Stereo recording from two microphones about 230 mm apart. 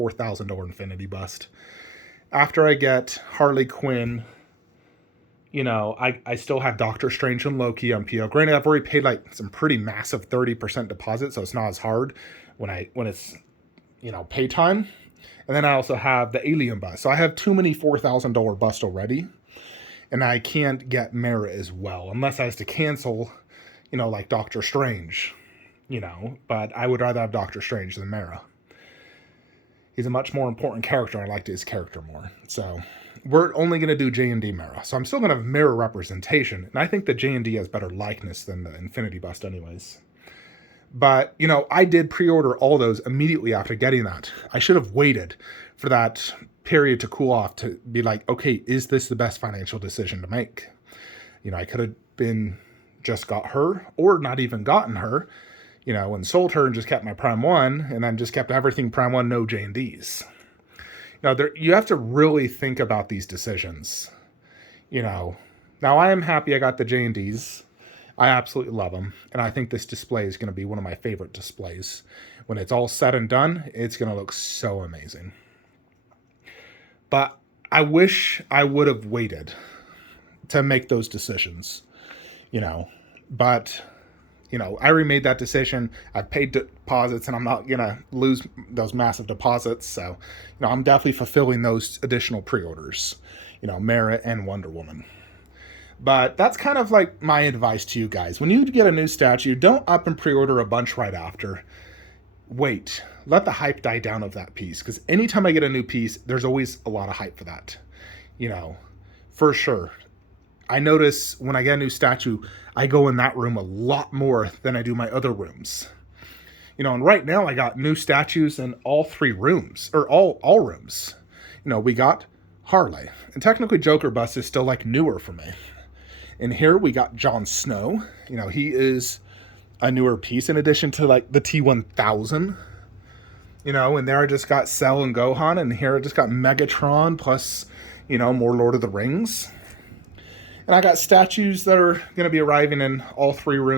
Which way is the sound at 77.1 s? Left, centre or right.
Centre.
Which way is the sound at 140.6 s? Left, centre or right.
Right.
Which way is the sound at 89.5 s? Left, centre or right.
Centre.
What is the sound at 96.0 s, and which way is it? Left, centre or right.
Speech, centre.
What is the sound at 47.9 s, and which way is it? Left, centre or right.
Speech, right.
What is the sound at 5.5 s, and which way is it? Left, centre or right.
Speech, centre.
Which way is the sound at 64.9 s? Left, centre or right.
Centre.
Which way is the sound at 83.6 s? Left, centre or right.
Centre.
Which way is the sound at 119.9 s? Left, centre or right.
Centre.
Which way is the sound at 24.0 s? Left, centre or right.
Centre.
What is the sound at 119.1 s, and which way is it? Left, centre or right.
Speech, centre.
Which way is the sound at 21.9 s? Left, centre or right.
Centre.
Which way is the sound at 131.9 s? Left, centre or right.
Centre.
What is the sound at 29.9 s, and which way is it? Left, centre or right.
Speech, centre.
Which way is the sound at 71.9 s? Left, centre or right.
Right.